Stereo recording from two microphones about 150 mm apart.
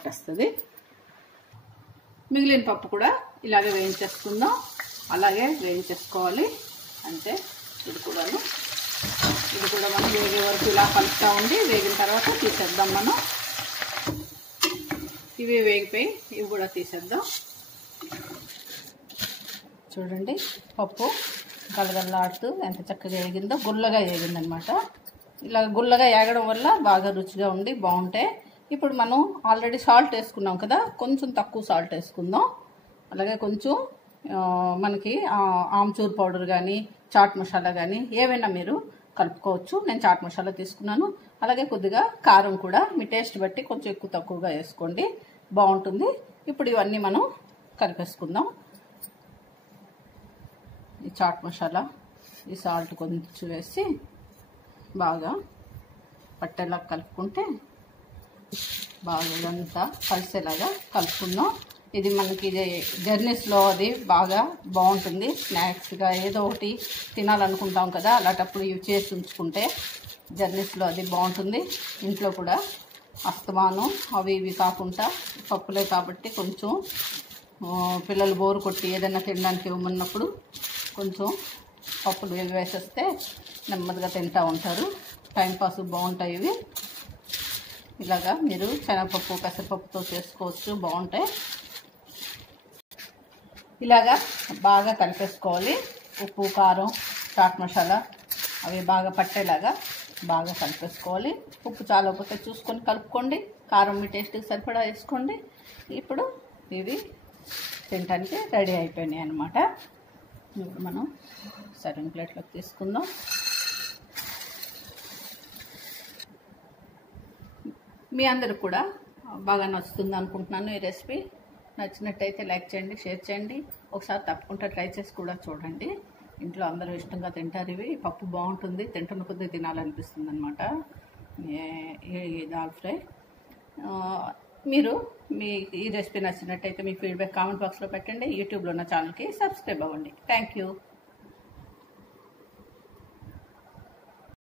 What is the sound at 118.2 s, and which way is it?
A woman's voice, 35° left (ahead or behind).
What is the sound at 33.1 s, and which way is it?
A woman's voice, 30° left (ahead or behind).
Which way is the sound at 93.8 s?
60° left (ahead or behind).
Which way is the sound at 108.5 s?
25° left (ahead or behind).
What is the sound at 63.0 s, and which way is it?
Speech, 25° left (ahead or behind).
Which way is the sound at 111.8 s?
35° left (ahead or behind).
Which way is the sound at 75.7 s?
35° left (ahead or behind).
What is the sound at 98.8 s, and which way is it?
Speech, 50° left (ahead or behind).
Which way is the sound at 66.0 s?
30° left (ahead or behind).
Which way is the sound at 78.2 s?
30° left (ahead or behind).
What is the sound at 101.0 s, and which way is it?
Speech, 35° left (ahead or behind).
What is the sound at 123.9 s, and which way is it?
A woman's voice, 35° left (ahead or behind).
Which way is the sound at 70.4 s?
25° left (ahead or behind).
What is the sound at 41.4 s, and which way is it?
A woman's voice, 35° left (ahead or behind).